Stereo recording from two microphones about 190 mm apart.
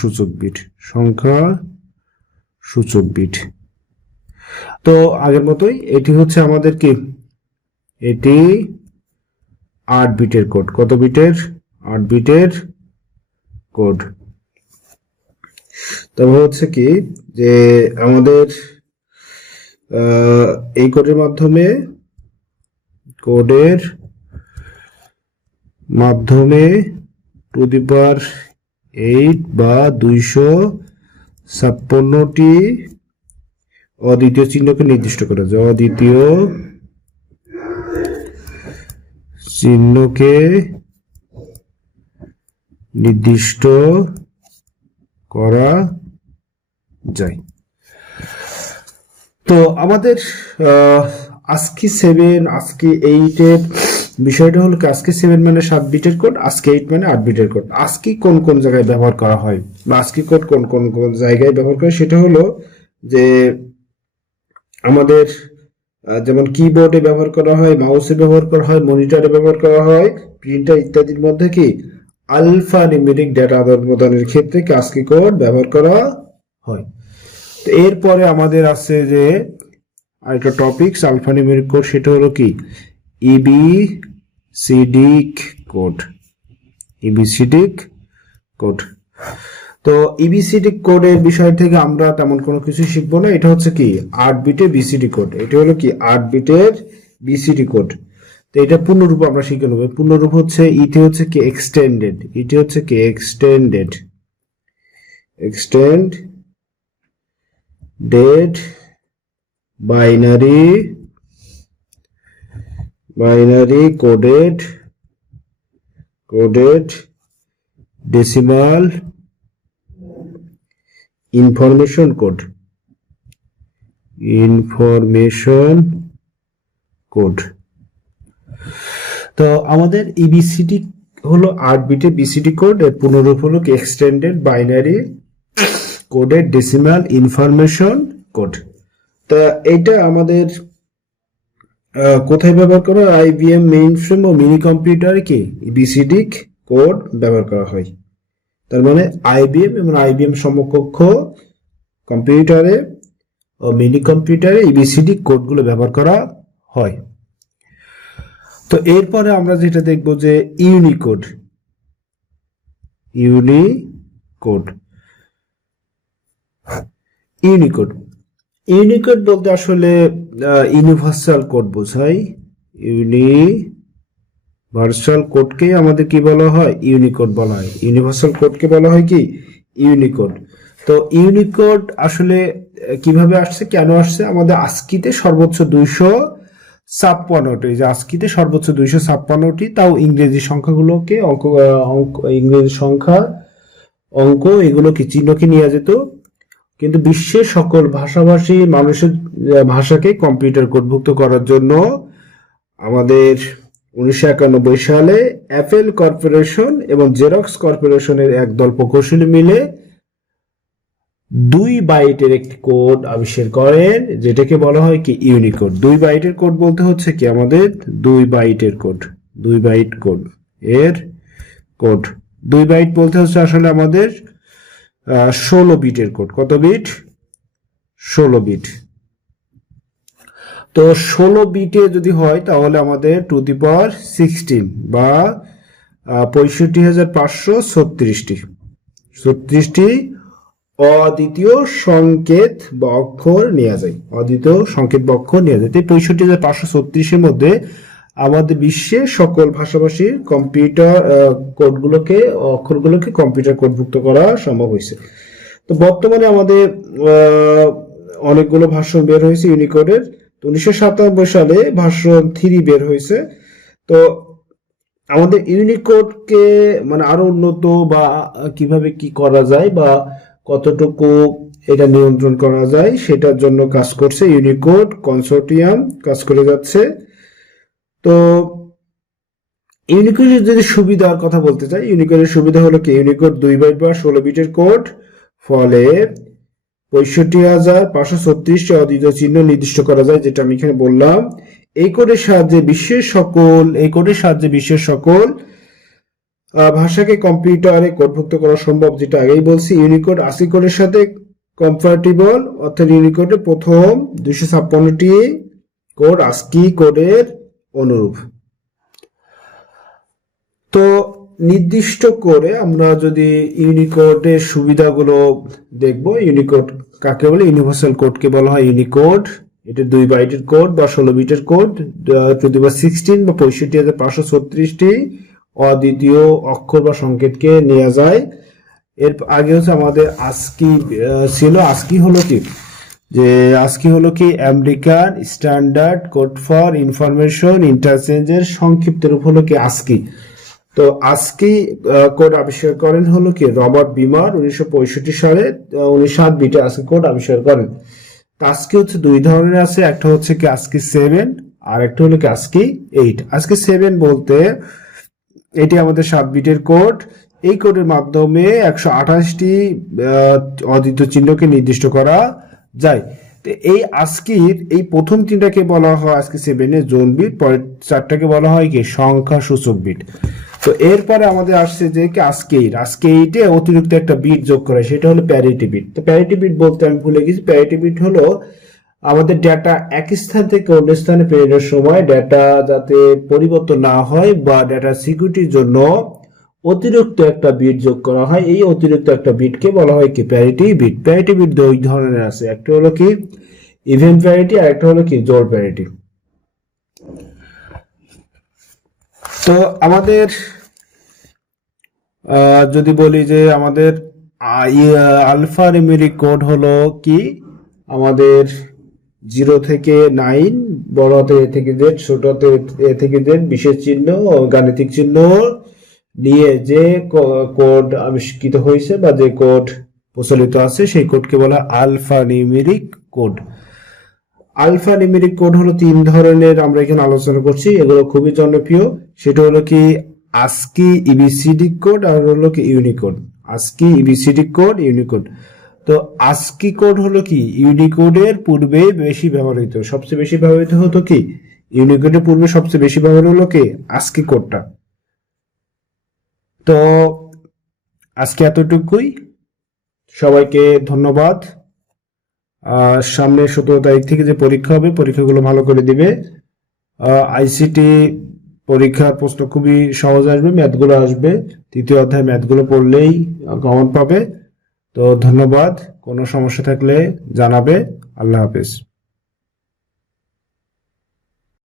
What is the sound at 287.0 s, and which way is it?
Speech, 55° left (ahead or behind).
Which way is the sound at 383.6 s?
45° left (ahead or behind).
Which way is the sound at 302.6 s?
55° left (ahead or behind).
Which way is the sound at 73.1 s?
55° left (ahead or behind).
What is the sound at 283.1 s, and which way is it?
Speech, 50° left (ahead or behind).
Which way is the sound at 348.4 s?
50° left (ahead or behind).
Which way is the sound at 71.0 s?
50° left (ahead or behind).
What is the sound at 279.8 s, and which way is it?
Speech, 55° left (ahead or behind).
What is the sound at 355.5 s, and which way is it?
Speech, 50° left (ahead or behind).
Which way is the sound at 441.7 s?
55° left (ahead or behind).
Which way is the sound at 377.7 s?
50° left (ahead or behind).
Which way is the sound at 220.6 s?
60° left (ahead or behind).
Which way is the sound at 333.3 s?
55° left (ahead or behind).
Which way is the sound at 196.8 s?
45° left (ahead or behind).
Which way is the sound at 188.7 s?
55° left (ahead or behind).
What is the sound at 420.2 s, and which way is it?
A man's voice, 50° left (ahead or behind).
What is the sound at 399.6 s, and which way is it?
Speech, 60° left (ahead or behind).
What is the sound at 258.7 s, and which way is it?
Speech, 50° left (ahead or behind).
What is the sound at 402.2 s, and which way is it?
A man's voice, 55° left (ahead or behind).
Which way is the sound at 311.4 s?
55° left (ahead or behind).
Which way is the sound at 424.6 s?
50° left (ahead or behind).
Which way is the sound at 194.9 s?
45° left (ahead or behind).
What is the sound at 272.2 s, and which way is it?
Speech, 55° left (ahead or behind).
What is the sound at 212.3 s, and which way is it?
Speech, 35° left (ahead or behind).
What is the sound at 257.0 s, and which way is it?
Speech, 50° left (ahead or behind).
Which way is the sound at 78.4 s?
50° left (ahead or behind).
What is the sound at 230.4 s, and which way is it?
Speech, 45° left (ahead or behind).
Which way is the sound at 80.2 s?
55° left (ahead or behind).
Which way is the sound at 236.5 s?
55° left (ahead or behind).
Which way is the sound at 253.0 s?
50° left (ahead or behind).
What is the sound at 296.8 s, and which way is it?
Speech, 50° left (ahead or behind).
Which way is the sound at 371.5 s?
55° left (ahead or behind).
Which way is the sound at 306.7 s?
55° left (ahead or behind).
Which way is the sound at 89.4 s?
60° left (ahead or behind).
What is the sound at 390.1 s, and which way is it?
A man's voice, 45° left (ahead or behind).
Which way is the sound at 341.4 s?
50° left (ahead or behind).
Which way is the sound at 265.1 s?
50° left (ahead or behind).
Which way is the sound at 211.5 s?
45° left (ahead or behind).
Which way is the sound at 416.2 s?
45° left (ahead or behind).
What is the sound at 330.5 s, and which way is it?
Speech, 50° left (ahead or behind).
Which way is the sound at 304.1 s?
45° left (ahead or behind).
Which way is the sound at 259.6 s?
45° left (ahead or behind).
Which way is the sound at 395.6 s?
45° left (ahead or behind).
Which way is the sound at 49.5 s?
50° left (ahead or behind).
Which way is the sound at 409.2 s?
55° left (ahead or behind).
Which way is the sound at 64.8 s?
55° left (ahead or behind).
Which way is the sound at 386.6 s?
30° left (ahead or behind).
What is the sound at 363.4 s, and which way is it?
Speech, 50° left (ahead or behind).